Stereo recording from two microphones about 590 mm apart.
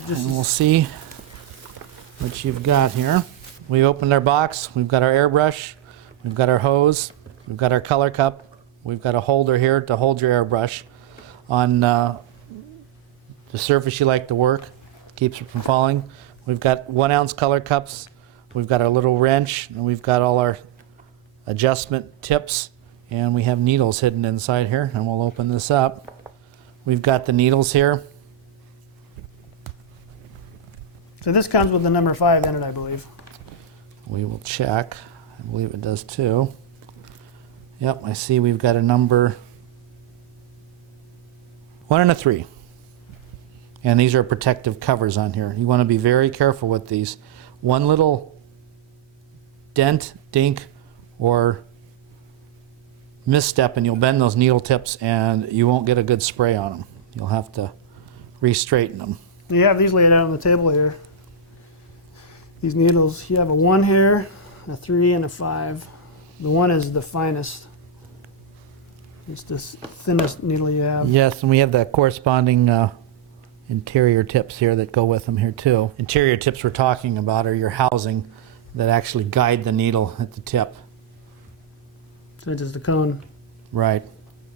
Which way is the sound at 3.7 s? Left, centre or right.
Right.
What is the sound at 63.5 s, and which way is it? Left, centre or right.
Speech, left.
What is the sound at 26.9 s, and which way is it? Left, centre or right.
Speech, right.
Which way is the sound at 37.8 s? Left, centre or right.
Right.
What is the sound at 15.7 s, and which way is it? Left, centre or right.
Speech, right.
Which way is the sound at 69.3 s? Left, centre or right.
Left.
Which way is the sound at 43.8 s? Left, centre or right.
Right.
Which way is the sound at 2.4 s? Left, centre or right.
Right.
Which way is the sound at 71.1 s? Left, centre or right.
Right.